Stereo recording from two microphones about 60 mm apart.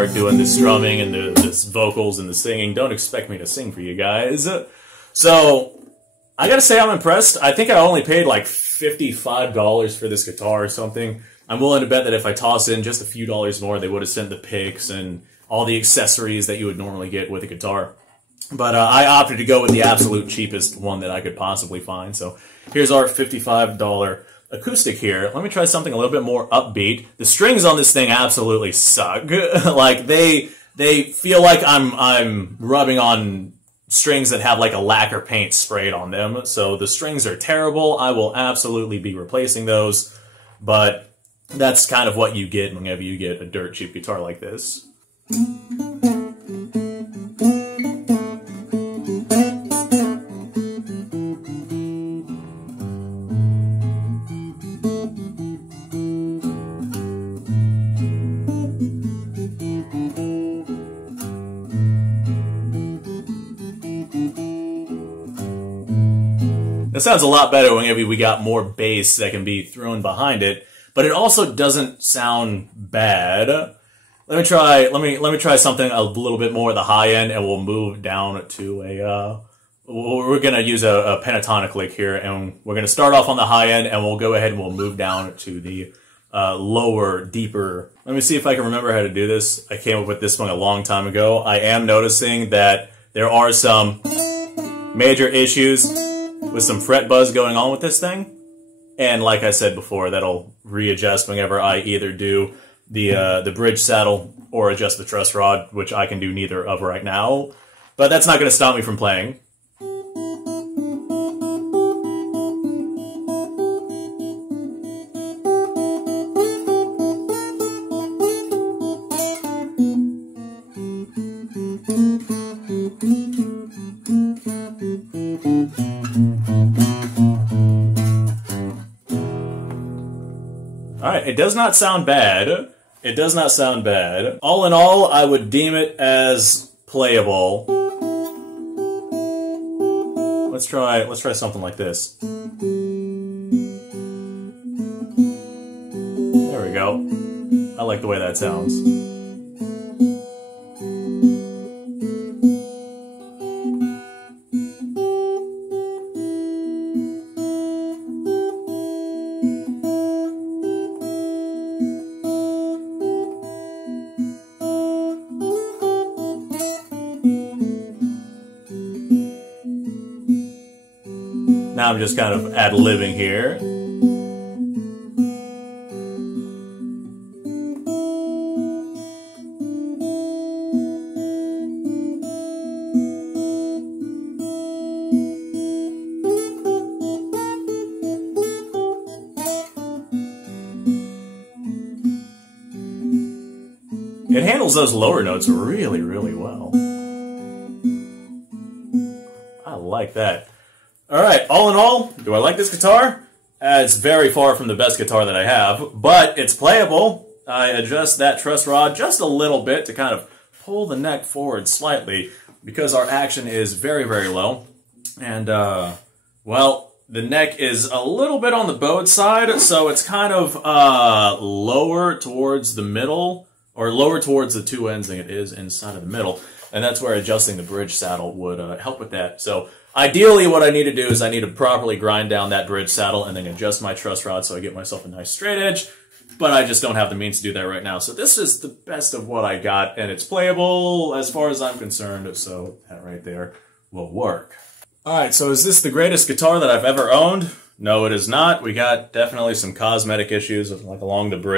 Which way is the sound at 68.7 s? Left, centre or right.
Right.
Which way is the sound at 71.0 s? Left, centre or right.
Right.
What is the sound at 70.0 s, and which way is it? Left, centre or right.
A man's voice, right.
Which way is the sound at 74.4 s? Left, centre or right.
Right.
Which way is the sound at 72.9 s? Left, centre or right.
Right.